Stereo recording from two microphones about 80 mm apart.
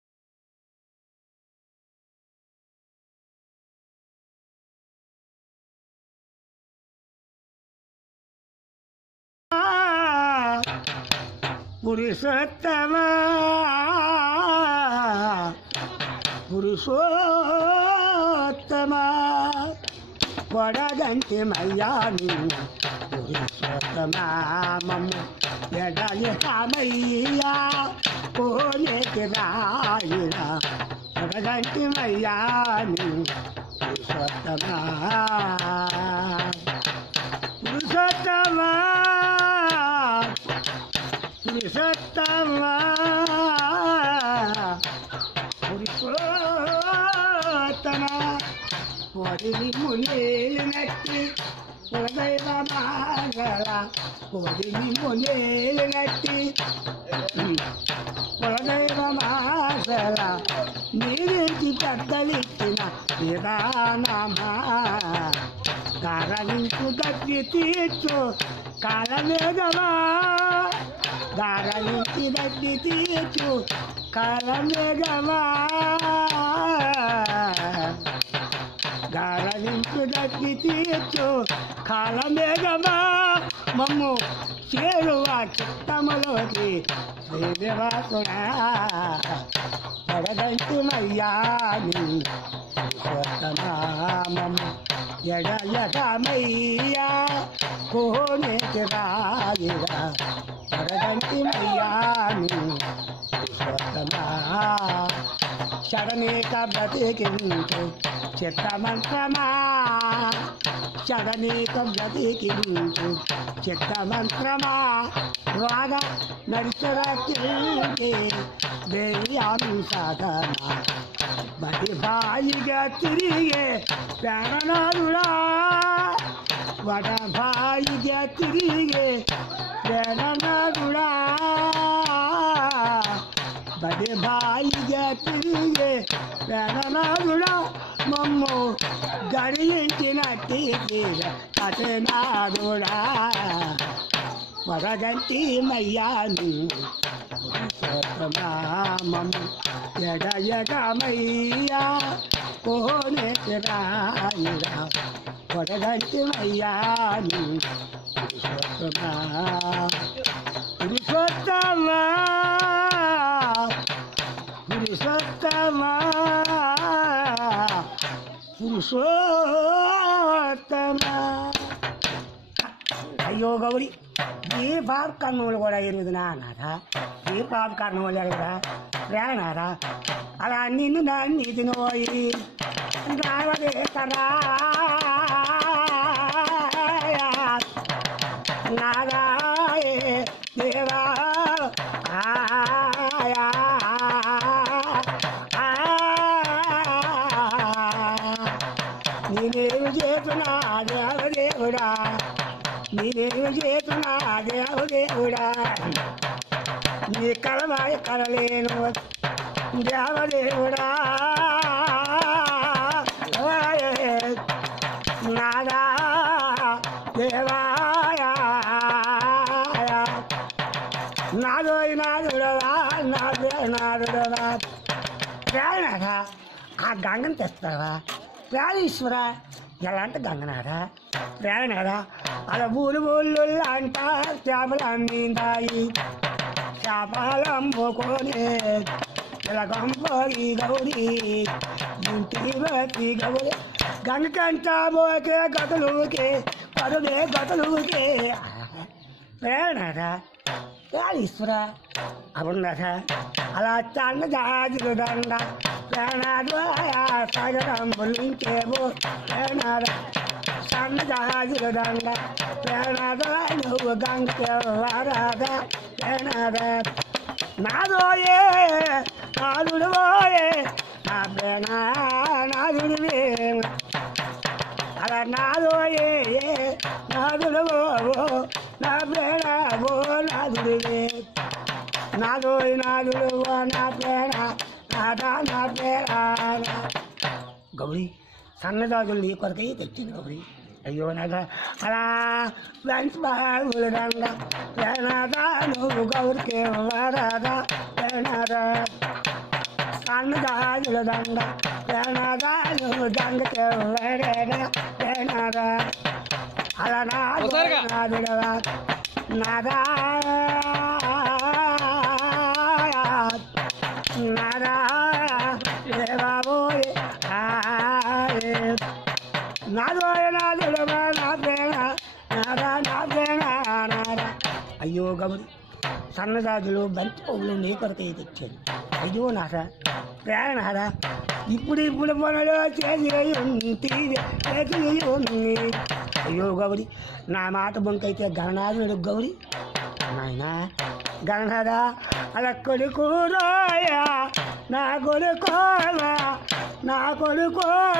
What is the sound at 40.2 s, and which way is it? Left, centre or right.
Music, centre.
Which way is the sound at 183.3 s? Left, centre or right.
Left.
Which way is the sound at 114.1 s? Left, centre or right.
Left.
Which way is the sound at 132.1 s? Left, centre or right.
Left.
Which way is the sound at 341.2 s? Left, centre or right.
Left.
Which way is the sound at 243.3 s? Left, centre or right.
Centre.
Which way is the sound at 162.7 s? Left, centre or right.
Left.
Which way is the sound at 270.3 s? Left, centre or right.
Left.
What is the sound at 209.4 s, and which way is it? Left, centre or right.
Music, centre.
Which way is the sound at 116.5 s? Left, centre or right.
Left.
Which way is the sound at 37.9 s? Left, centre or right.
Left.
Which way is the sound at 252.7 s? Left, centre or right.
Left.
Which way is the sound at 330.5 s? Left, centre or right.
Left.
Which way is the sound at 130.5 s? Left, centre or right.
Left.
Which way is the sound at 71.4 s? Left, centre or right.
Left.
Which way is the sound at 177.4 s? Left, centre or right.
Left.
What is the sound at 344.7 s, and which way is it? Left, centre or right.
Speech, left.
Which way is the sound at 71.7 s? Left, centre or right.
Left.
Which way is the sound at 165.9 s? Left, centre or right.
Left.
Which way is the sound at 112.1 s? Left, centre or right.
Left.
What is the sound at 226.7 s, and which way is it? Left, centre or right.
A woman's voice, left.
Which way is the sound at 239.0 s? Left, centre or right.
Centre.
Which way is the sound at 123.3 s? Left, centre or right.
Left.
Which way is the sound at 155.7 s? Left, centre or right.
Left.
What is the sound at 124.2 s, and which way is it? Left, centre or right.
Speech, left.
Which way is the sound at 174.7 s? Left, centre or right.
Left.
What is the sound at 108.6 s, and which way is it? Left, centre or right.
Speech, left.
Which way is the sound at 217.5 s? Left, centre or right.
Left.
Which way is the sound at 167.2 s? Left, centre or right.
Left.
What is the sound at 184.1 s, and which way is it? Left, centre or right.
Music, left.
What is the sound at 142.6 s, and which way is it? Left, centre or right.
Speech, left.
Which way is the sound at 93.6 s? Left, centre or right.
Left.